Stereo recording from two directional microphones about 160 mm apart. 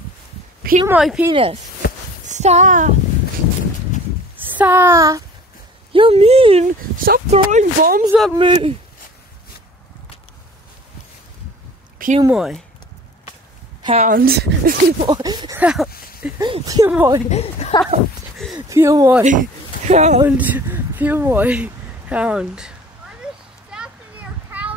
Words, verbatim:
Peel my penis. Stop. Stop. You're mean. Stop throwing bombs at me. Peel my hand. Peel my hand. Peel my hand. Peel my hand.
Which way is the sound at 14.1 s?
65° right (ahead or behind).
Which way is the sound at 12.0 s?
60° right (ahead or behind).